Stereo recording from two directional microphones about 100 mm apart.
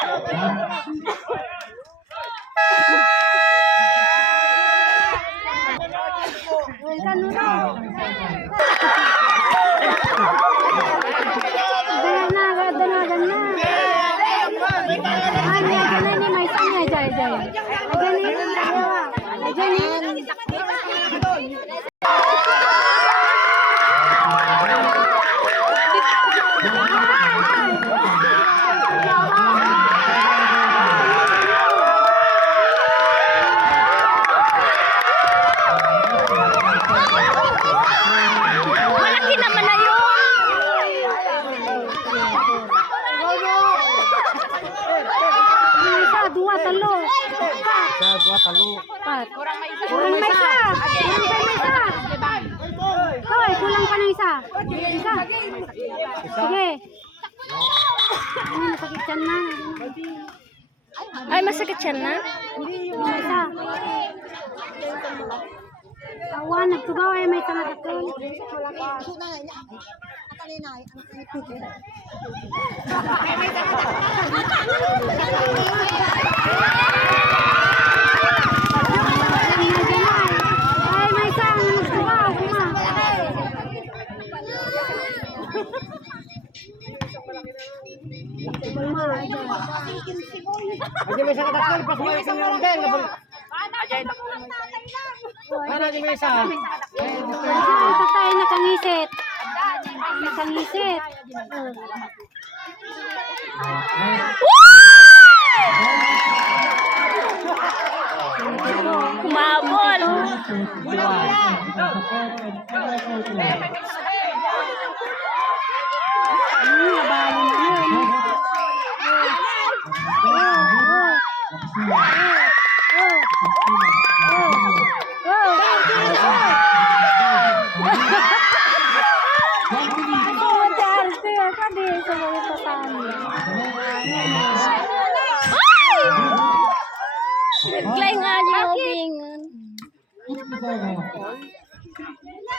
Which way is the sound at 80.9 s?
15° left (ahead or behind).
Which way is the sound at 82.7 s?
55° left (ahead or behind).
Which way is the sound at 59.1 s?
15° left (ahead or behind).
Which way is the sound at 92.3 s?
55° left (ahead or behind).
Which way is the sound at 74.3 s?
35° left (ahead or behind).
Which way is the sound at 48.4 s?
45° left (ahead or behind).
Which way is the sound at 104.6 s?
15° right (ahead or behind).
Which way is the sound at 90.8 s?
35° left (ahead or behind).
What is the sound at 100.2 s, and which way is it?
Crowd, centre (ahead or behind).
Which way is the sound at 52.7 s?
30° left (ahead or behind).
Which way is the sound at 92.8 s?
70° left (ahead or behind).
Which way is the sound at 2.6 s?
5° right (ahead or behind).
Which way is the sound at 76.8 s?
20° left (ahead or behind).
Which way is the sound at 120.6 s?
Centre (ahead or behind).